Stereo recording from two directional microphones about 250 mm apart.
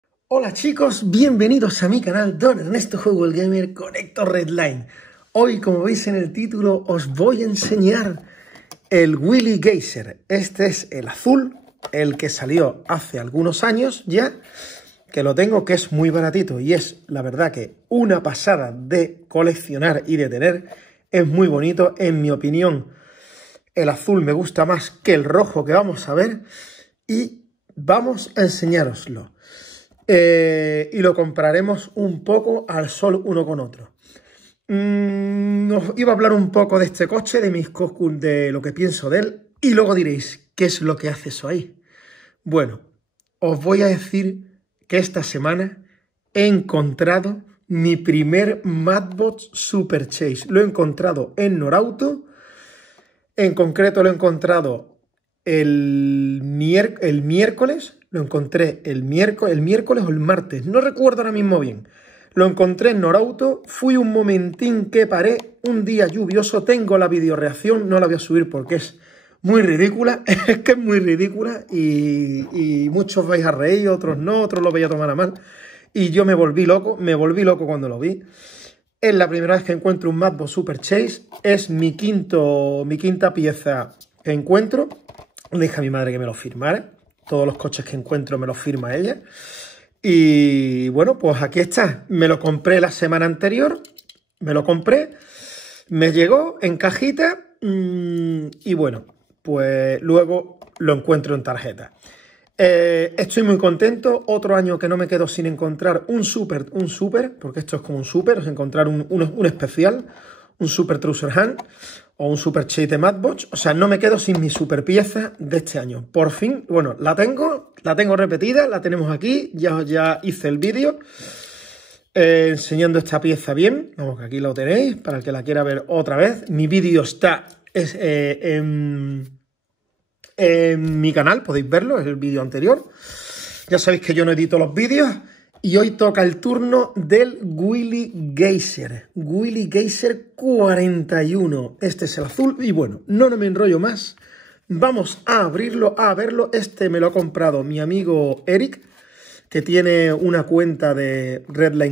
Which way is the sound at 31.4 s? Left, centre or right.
Centre.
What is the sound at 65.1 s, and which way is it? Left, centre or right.
A man's voice, centre.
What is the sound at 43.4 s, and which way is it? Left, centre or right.
Speech, centre.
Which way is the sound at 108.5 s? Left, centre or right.
Centre.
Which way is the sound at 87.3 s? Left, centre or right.
Centre.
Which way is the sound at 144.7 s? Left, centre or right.
Centre.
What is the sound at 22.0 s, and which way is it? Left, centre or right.
A man's voice, centre.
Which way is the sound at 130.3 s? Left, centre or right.
Centre.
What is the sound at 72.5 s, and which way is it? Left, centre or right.
Speech, centre.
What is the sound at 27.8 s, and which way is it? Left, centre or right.
A man's voice, centre.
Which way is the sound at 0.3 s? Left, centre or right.
Centre.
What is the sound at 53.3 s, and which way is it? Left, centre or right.
Speech, centre.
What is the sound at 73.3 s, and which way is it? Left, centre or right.
A man's voice, centre.